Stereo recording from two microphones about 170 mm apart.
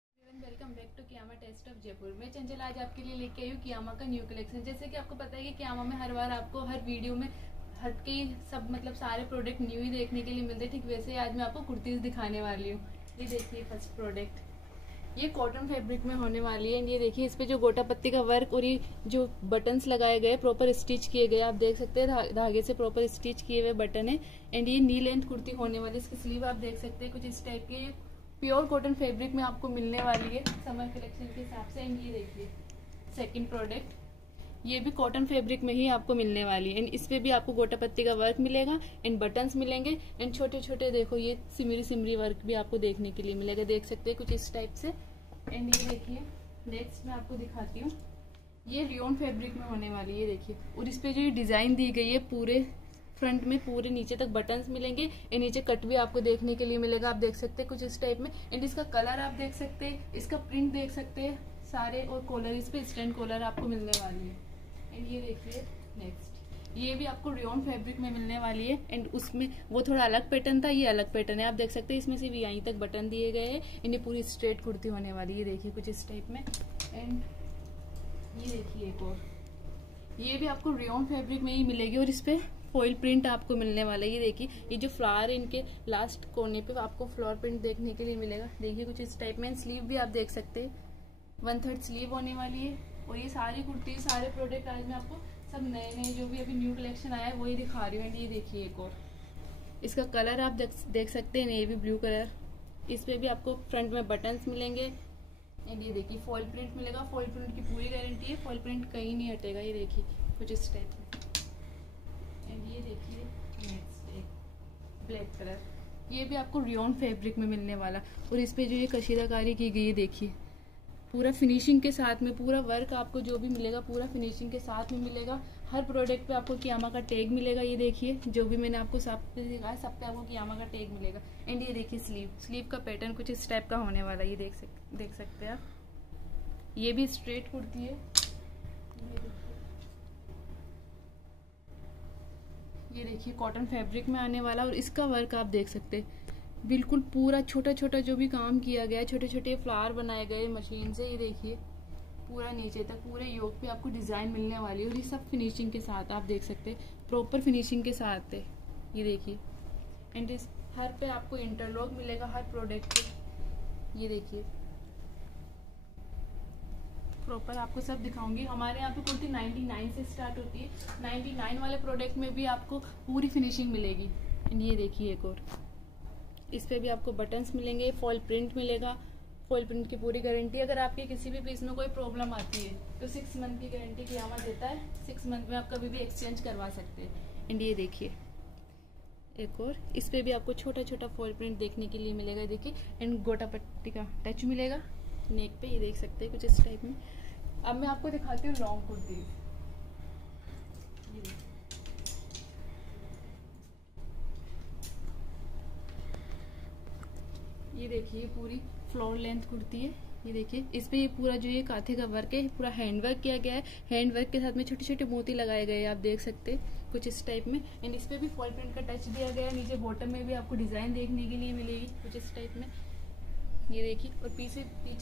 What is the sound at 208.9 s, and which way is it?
A woman's voice, 35° left (ahead or behind).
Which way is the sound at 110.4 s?
5° right (ahead or behind).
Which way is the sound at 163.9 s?
20° left (ahead or behind).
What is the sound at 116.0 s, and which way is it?
A woman's voice, 25° left (ahead or behind).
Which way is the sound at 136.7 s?
10° left (ahead or behind).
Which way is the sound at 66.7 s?
10° left (ahead or behind).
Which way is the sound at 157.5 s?
50° left (ahead or behind).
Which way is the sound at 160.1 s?
40° left (ahead or behind).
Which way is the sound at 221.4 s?
10° left (ahead or behind).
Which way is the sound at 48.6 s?
20° left (ahead or behind).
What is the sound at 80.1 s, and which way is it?
A woman's voice, 15° left (ahead or behind).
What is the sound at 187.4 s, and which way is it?
A woman's voice, 45° left (ahead or behind).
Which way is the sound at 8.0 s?
5° left (ahead or behind).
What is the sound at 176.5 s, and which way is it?
A woman's voice, 45° left (ahead or behind).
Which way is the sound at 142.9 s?
20° left (ahead or behind).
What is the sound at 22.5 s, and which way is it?
A woman's voice, 35° left (ahead or behind).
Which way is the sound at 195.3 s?
40° left (ahead or behind).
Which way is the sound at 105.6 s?
20° left (ahead or behind).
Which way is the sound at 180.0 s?
20° left (ahead or behind).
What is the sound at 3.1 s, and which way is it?
A woman's voice, centre (ahead or behind).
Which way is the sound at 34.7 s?
35° left (ahead or behind).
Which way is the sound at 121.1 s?
80° left.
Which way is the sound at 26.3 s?
10° left (ahead or behind).